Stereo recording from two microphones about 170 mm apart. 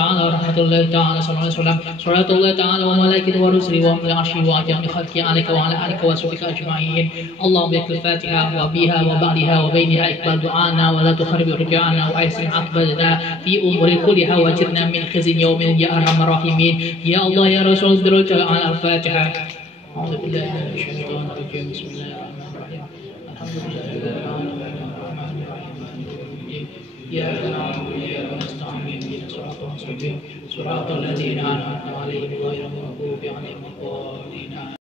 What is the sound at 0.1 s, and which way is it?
A man's voice, 35° left (ahead or behind).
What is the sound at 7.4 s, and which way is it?
A man's voice, 40° left (ahead or behind).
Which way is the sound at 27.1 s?
40° left (ahead or behind).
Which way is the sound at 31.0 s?
40° left (ahead or behind).